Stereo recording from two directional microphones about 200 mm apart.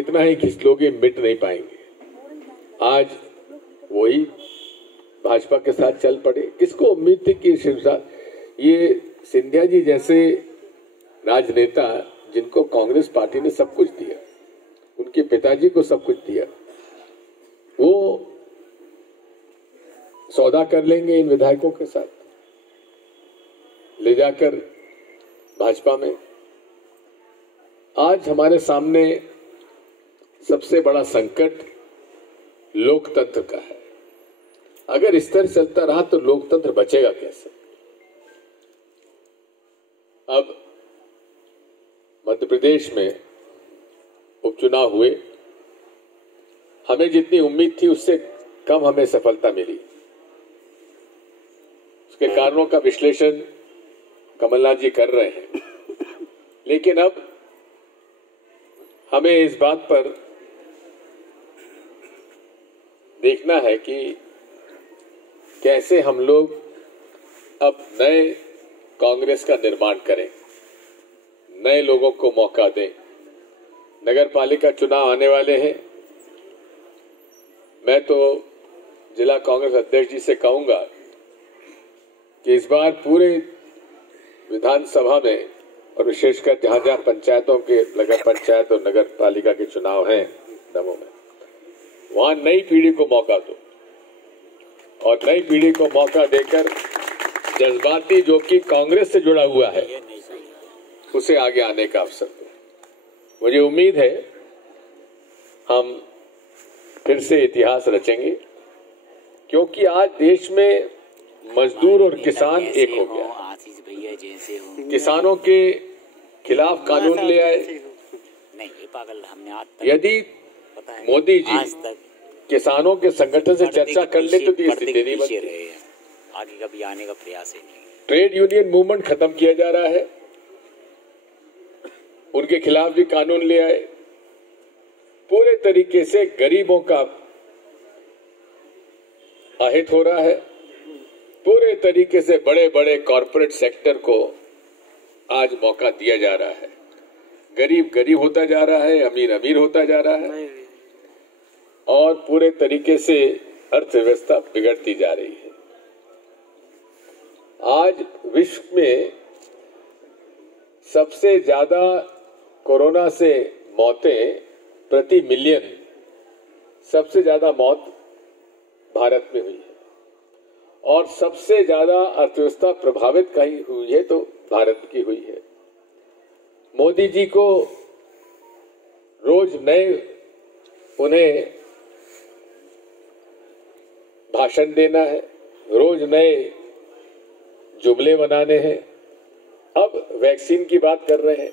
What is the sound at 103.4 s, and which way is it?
A man's voice, 70° left (ahead or behind).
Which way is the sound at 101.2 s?
55° left (ahead or behind).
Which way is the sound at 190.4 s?
50° left (ahead or behind).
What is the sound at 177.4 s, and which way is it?
A man's voice, 55° left (ahead or behind).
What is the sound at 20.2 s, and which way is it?
Speech, 55° left (ahead or behind).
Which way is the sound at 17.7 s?
60° left (ahead or behind).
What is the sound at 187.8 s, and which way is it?
Speech, 55° left (ahead or behind).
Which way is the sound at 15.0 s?
60° left (ahead or behind).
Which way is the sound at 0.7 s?
65° left (ahead or behind).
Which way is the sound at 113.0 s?
25° left (ahead or behind).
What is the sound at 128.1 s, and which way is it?
Speech, 55° left (ahead or behind).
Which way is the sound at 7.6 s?
60° left (ahead or behind).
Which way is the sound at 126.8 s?
35° left (ahead or behind).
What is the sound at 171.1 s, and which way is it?
Speech, 50° left (ahead or behind).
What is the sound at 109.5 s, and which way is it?
Speech, 70° left (ahead or behind).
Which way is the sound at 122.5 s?
55° left (ahead or behind).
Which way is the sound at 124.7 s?
45° left (ahead or behind).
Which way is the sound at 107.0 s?
65° left (ahead or behind).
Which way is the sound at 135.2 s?
40° left (ahead or behind).